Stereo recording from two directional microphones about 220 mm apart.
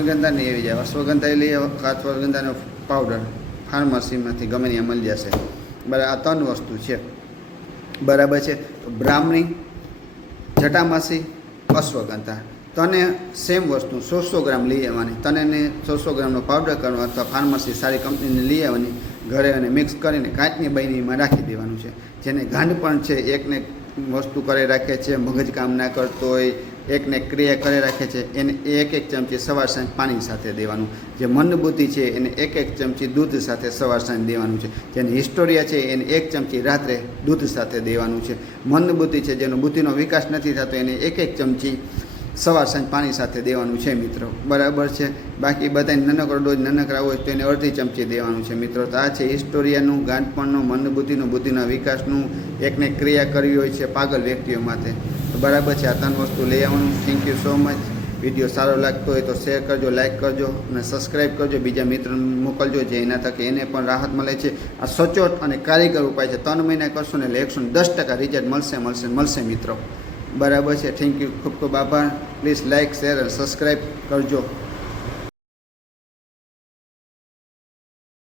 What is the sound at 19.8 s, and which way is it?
A man's voice, 15° right (ahead or behind).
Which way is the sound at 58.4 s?
15° right (ahead or behind).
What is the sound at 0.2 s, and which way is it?
A man's voice, 15° right (ahead or behind).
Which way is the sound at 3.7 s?
15° right (ahead or behind).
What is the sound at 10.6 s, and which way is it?
A man's voice, 15° right (ahead or behind).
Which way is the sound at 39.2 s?
15° right (ahead or behind).